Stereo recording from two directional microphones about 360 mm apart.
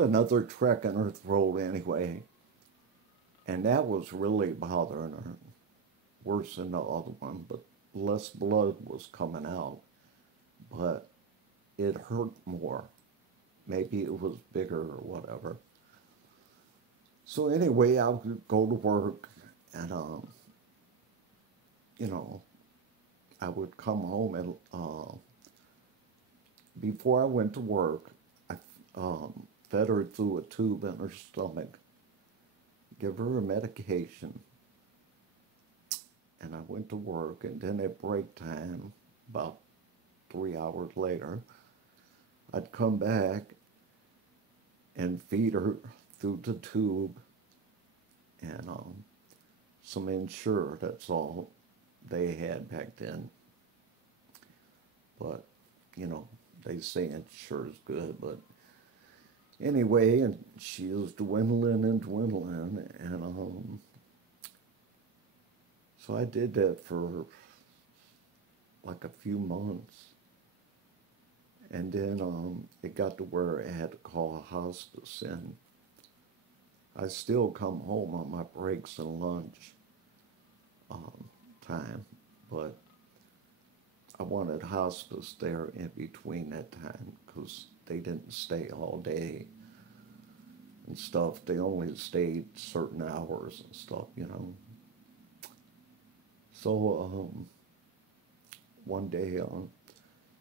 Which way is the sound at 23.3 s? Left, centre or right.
Right.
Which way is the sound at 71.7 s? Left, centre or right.
Right.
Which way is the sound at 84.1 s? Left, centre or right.
Right.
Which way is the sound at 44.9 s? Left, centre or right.
Right.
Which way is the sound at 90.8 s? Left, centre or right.
Right.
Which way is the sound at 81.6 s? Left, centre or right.
Right.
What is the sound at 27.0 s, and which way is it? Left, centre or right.
Speech, right.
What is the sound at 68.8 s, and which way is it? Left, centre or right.
Speech, right.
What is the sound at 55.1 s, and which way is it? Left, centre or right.
Speech, right.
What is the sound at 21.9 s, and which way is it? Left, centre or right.
Speech, right.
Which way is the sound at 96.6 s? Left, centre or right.
Right.